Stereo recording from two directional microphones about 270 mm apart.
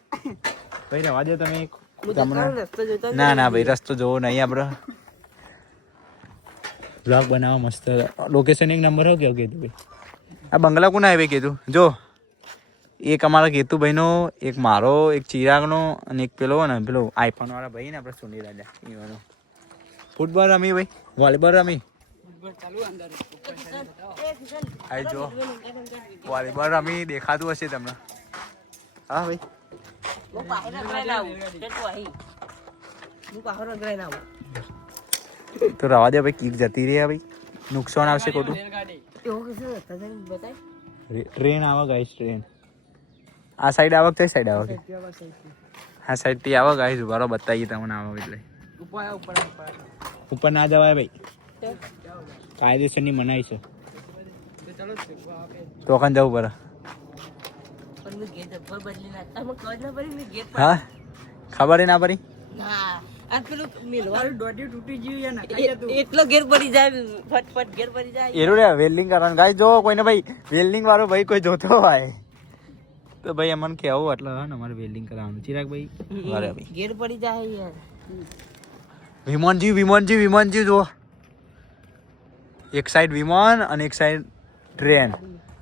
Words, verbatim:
ભાઈ રવા દો તમે. ના ના ભાઈ રસ્તો જોવો નહીં આપડે બ્લોગ બનાવો મસ્ત. લોકેશન એક નંબર હો કેવું કીધું ભાઈ. આ બંગલા કોને આવી કીધું જો એક અમારા કેતુભાઈનો, એક મારો, એક ચિરાગનો અને એક પેલો ને પેલો આઈફોન વાળા ભાઈ ને આપણે સોની રાજા એવાનો. ફૂટબોલ રમી ભાઈ, વોલીબોલ રમી. હા જો વોલીબોલ રમી દેખાતું હશે તમને. હા ભાઈ તો રવા દે ભાઈ, કીક જતી રહી ભાઈ, નુકસાન આવશે ખોટું. ટ્રેન આવે ગાઈસ, ટ્રેન આ સાઈડ આવે કઈ સાઈડ આવે? આ સાઈડ થી આવે ગાઈસ. ઉભારો બતાવીએ તમને આવે એટલે ઉપર ના જવાય ભાઈ, કાયદેસર ની મનાઈ છે. તો કાન જવું પડે. હા ખબર ના પડી એટલો ઘેર પડી જાય, ફટફટ ઘેર પડી જાય. એરું રે વેલ્ડિંગ કરવાનું ગાય. જો કોઈને ભાઈ વેલ્ડિંગ વાળો ભાઈ કોઈ જોતો હોય તો ભાઈ અમને કેવું એટલે ને અમારે વેલ્ડિંગ કરાવવાનું. ચિરાગ ભાઈ ઘેર પડી જાય યાર. વિમાનજી વિમાનજી વિમાનજી જો એક સાઈડ વિમાન અને એક સાઈડ ટ્રેન.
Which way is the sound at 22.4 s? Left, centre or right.
Right.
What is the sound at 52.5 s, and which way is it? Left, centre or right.
Speech, left.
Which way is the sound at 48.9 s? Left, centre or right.
Centre.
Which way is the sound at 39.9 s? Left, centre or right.
Centre.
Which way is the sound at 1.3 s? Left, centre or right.
Left.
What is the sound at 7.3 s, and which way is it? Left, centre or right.
Speech, centre.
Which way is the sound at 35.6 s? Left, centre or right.
Centre.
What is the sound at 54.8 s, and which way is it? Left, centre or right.
Speech, right.